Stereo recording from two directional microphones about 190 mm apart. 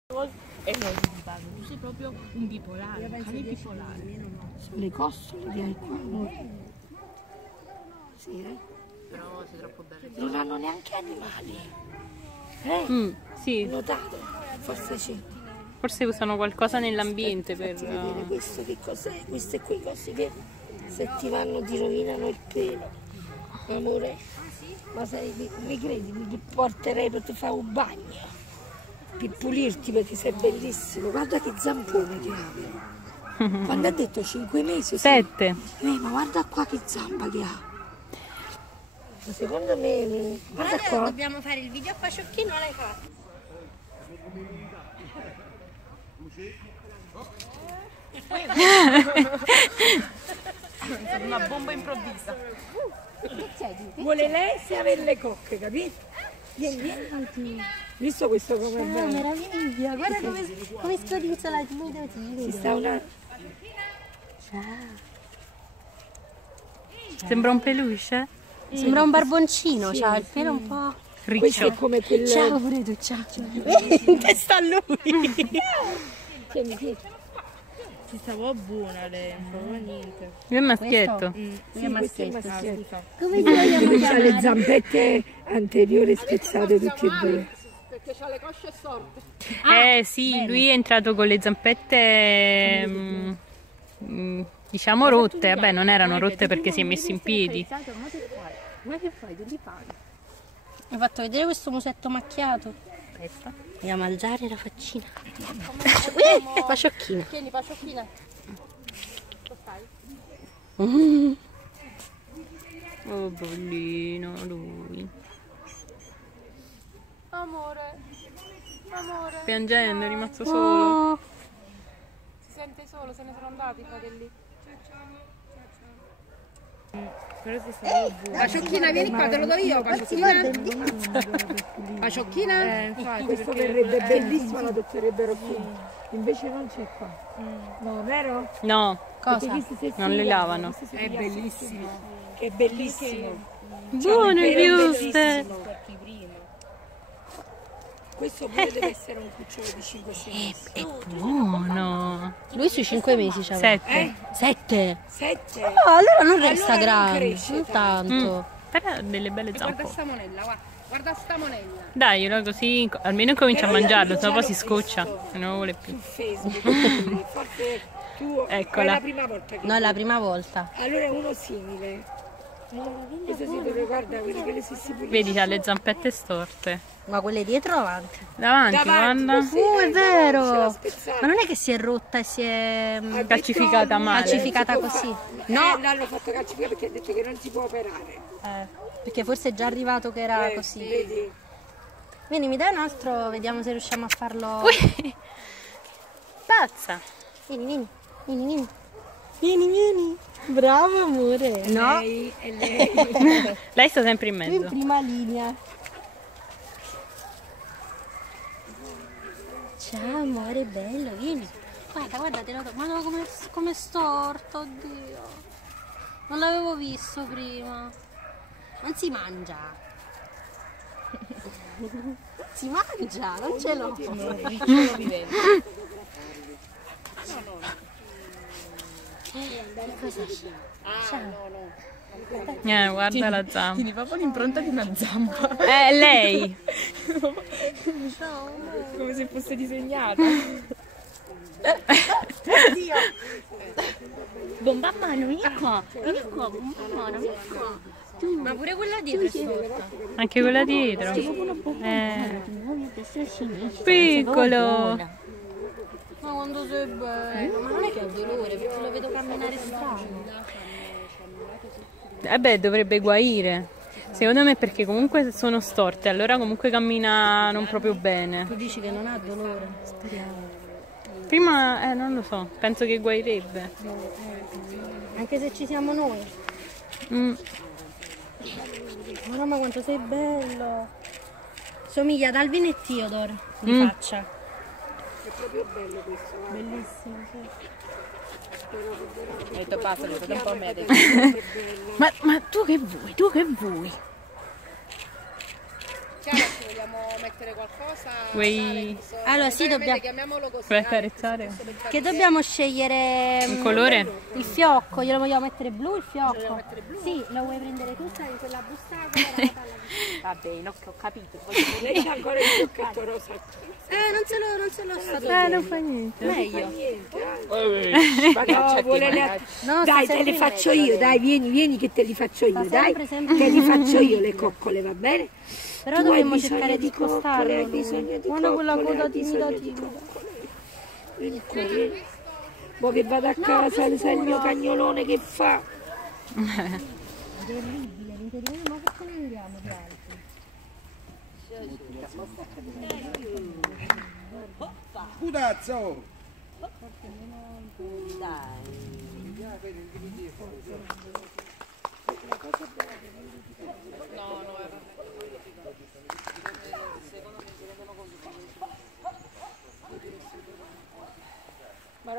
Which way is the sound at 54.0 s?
30° right (ahead or behind).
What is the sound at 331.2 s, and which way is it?
A woman's voice, 50° left (ahead or behind).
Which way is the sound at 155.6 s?
15° right (ahead or behind).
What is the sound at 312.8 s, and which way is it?
Speech, 40° left (ahead or behind).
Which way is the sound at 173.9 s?
50° left (ahead or behind).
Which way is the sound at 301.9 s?
25° left (ahead or behind).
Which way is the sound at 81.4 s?
40° right (ahead or behind).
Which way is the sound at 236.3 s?
25° right (ahead or behind).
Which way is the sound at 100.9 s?
30° right (ahead or behind).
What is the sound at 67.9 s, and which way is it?
Speech, 15° left (ahead or behind).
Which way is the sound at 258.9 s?
35° right (ahead or behind).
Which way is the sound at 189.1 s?
20° right (ahead or behind).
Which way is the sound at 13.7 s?
30° left (ahead or behind).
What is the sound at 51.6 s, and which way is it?
Speech, 10° right (ahead or behind).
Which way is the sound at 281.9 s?
45° right (ahead or behind).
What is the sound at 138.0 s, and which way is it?
A woman's voice, 20° right (ahead or behind).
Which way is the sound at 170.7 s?
45° left (ahead or behind).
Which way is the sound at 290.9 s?
10° left (ahead or behind).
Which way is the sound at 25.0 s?
30° left (ahead or behind).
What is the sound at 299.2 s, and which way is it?
Speech, 30° left (ahead or behind).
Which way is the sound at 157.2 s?
45° left (ahead or behind).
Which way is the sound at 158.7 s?
5° left (ahead or behind).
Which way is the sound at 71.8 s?
35° right (ahead or behind).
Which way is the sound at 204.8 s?
30° right (ahead or behind).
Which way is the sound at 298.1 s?
50° left (ahead or behind).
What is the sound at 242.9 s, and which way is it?
Speech, 10° left (ahead or behind).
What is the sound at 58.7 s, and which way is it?
Speech, 30° right (ahead or behind).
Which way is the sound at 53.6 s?
15° right (ahead or behind).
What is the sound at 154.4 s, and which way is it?
A woman's voice, 25° right (ahead or behind).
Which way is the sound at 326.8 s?
55° left (ahead or behind).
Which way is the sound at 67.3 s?
15° left (ahead or behind).